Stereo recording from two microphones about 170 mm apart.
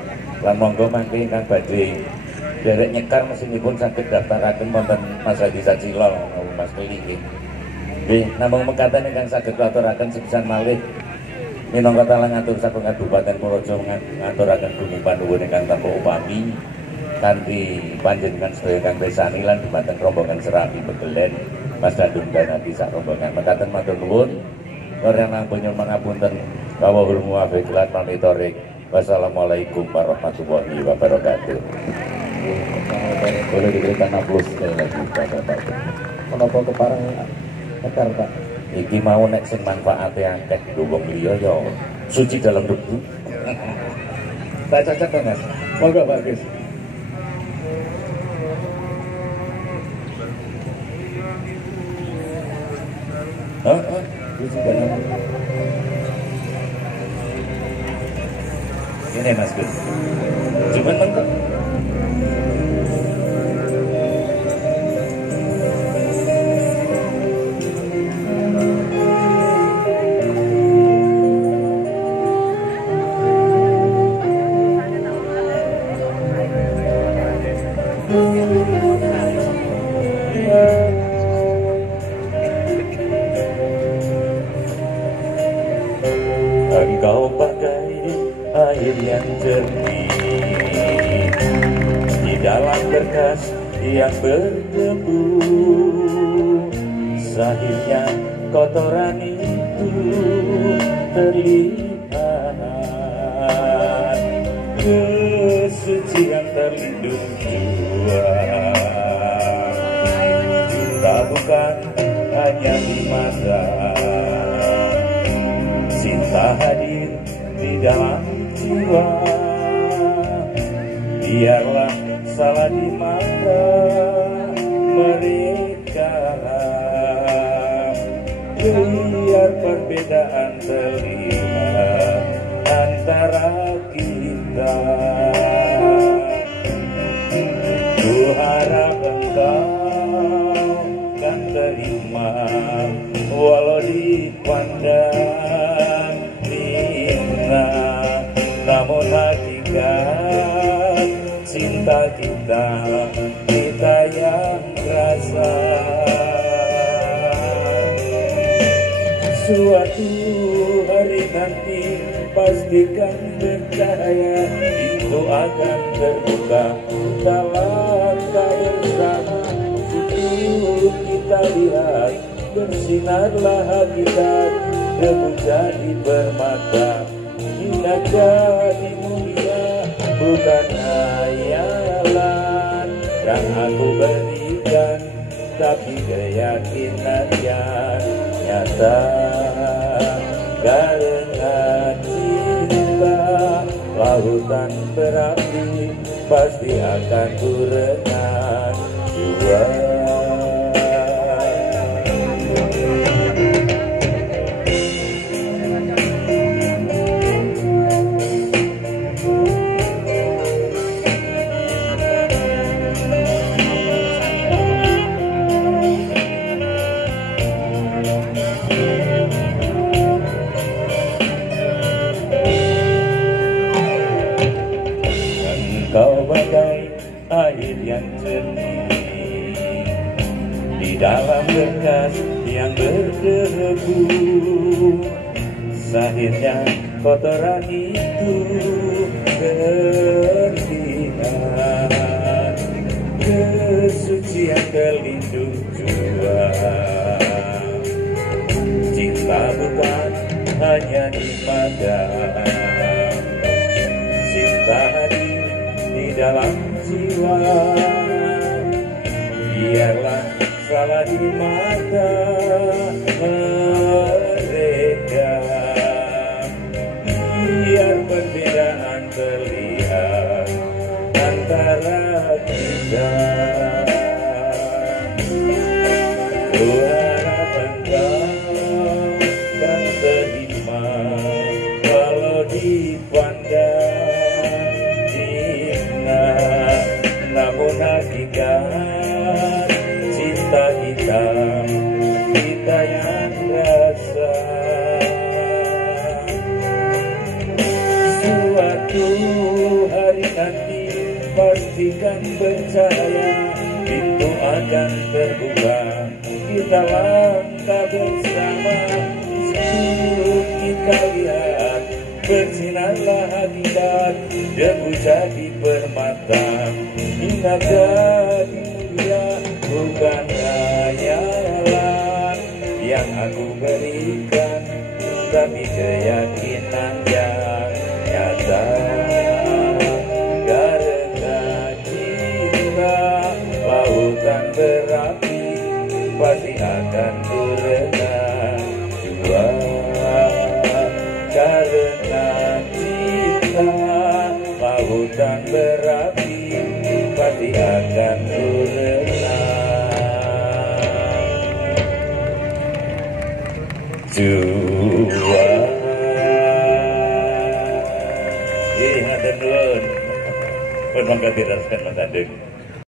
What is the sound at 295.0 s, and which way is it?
Music, 40° left (ahead or behind).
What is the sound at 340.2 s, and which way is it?
Music, 35° left (ahead or behind).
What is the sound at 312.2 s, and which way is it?
Music, 40° left (ahead or behind).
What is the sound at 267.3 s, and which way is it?
Music, 35° left (ahead or behind).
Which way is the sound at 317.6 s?
40° left (ahead or behind).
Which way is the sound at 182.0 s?
30° left (ahead or behind).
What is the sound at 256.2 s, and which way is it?
Speech, 35° left (ahead or behind).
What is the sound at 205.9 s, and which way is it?
Music, 35° left (ahead or behind).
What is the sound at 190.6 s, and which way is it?
Music, 30° left (ahead or behind).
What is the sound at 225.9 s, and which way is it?
Music, 35° left (ahead or behind).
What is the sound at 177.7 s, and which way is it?
Music, 30° left (ahead or behind).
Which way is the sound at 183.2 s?
35° left (ahead or behind).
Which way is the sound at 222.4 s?
35° left (ahead or behind).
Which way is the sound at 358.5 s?
35° left (ahead or behind).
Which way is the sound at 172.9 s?
30° left (ahead or behind).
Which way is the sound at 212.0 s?
35° left (ahead or behind).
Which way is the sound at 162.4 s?
35° left (ahead or behind).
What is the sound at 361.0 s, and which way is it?
Music, 35° left (ahead or behind).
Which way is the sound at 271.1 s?
35° left (ahead or behind).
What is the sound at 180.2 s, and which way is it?
Music, 35° left (ahead or behind).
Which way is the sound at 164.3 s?
35° left (ahead or behind).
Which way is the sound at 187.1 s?
35° left (ahead or behind).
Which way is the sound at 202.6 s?
40° left (ahead or behind).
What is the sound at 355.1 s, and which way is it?
Music, 40° left (ahead or behind).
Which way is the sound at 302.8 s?
35° left (ahead or behind).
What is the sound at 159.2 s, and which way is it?
Music, 30° left (ahead or behind).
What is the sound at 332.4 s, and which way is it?
Music, 40° left (ahead or behind).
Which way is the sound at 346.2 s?
35° left (ahead or behind).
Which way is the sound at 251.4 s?
35° left (ahead or behind).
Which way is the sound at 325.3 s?
40° left (ahead or behind).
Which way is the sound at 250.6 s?
35° left (ahead or behind).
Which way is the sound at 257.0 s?
35° left (ahead or behind).